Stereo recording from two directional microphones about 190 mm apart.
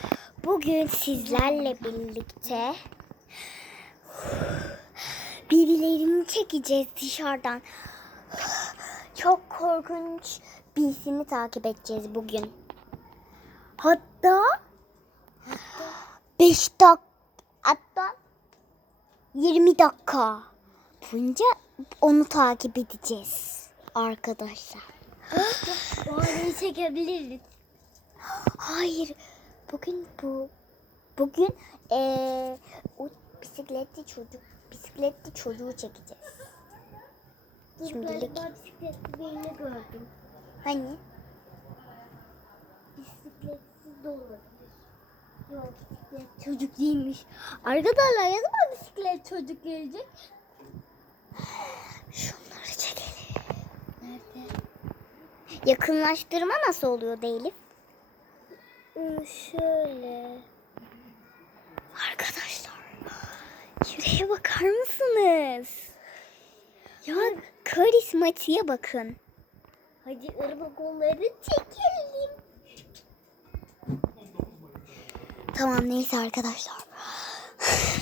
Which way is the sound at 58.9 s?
35° left (ahead or behind).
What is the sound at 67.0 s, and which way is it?
A woman's voice, 10° left (ahead or behind).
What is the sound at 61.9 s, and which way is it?
Whispering, centre (ahead or behind).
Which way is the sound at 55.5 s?
15° left (ahead or behind).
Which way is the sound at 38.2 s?
5° left (ahead or behind).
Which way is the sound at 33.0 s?
20° left (ahead or behind).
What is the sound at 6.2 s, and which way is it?
Speech, 5° right (ahead or behind).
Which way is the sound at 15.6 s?
10° left (ahead or behind).